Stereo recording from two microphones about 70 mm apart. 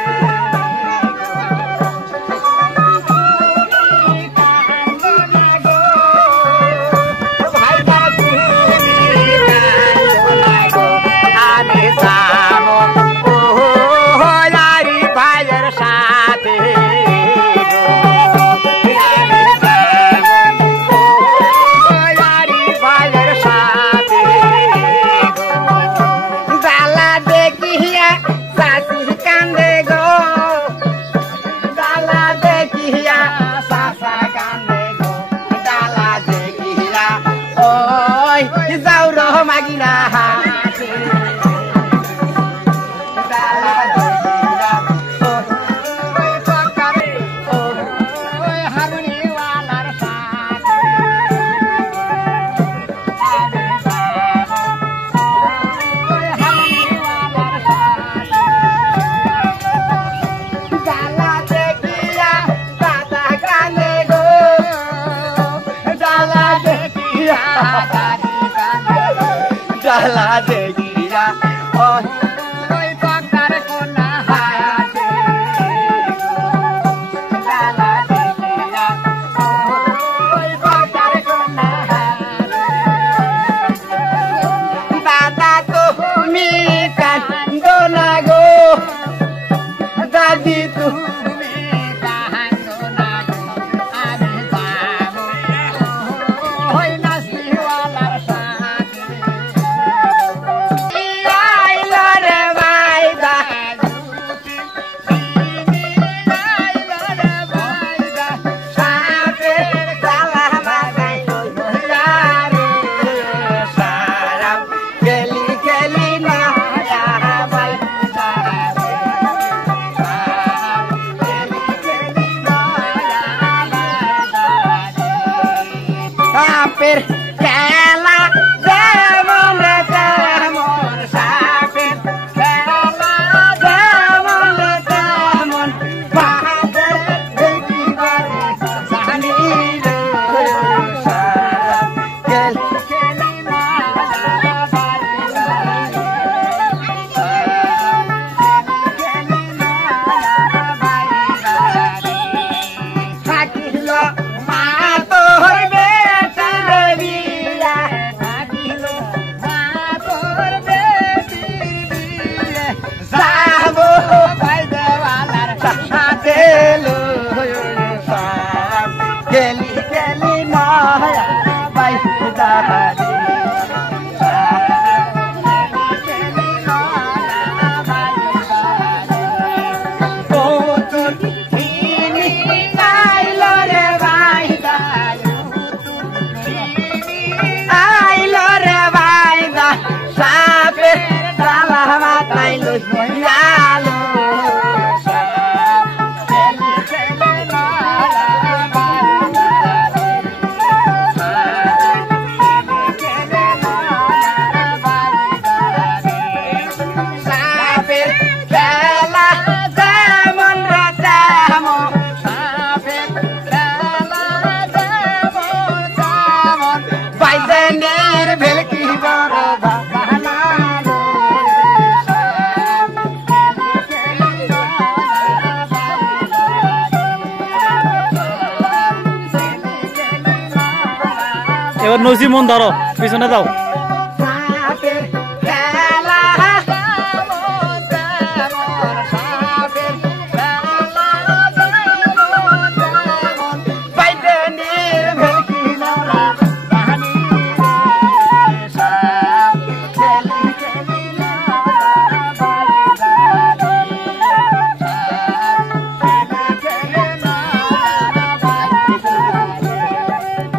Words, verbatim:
डाला देगिया ओय पक्कर कोना हाते डाला देगिया ओय पक्कर कोना हाते दादा तुम्ही कांदो ना गो दादी तुम्ही कांदो ना गो आम्ही जाबो ओय नास्तीवाला Hampir kalah zaman temun sapir kalah zaman temun pader dibar sani sarap kel kelina sakilo matur Kelly Kelly Maya Bye Daddy Kelly Maya Bye Daddy Oh tu ini ai lore vai da tu ini ai lore vai da saber salah matai lu yalo এবার নসিমন ধরো পিছনে দাও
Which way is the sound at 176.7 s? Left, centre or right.
Centre.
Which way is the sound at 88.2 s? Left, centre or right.
Centre.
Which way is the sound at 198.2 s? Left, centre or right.
Centre.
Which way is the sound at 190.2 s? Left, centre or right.
Centre.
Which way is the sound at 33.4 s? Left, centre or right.
Centre.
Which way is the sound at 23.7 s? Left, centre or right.
Centre.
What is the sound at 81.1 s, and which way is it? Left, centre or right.
Music, left.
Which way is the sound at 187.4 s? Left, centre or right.
Centre.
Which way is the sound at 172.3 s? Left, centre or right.
Centre.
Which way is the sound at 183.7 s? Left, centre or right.
Left.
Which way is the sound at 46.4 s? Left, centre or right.
Centre.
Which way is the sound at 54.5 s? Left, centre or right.
Centre.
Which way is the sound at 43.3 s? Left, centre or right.
Centre.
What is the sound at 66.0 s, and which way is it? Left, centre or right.
Music, centre.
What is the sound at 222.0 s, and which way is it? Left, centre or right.
Music, centre.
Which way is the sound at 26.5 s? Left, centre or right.
Centre.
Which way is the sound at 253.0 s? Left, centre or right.
Centre.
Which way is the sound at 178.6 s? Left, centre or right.
Right.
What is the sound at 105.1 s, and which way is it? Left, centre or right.
Music, centre.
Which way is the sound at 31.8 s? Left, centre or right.
Centre.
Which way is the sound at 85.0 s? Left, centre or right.
Centre.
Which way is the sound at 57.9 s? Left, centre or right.
Centre.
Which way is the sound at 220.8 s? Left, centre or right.
Centre.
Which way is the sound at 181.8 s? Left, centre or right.
Left.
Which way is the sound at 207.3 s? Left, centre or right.
Centre.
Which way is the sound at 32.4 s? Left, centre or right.
Centre.